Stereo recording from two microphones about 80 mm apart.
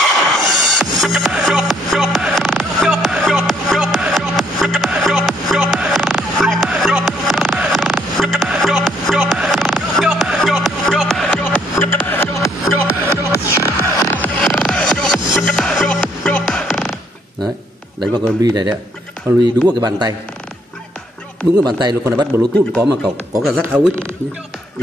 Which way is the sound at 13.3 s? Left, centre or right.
Left.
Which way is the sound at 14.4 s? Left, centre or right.
Centre.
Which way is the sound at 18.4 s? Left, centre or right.
Right.